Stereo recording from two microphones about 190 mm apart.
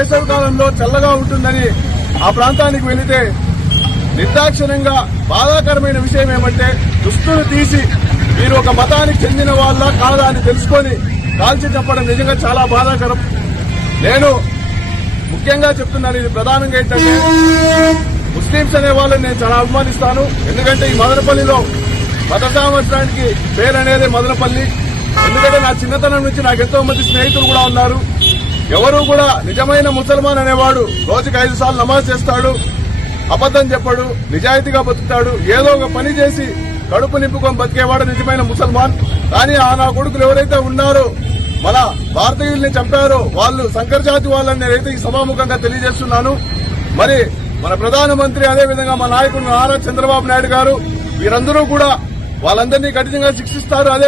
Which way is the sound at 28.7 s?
5° left (ahead or behind).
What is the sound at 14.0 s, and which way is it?
A man's voice, 10° left (ahead or behind).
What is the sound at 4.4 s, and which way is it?
A man's voice, 10° left (ahead or behind).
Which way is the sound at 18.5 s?
5° left (ahead or behind).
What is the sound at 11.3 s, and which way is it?
A man's voice, 10° left (ahead or behind).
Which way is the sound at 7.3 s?
10° left (ahead or behind).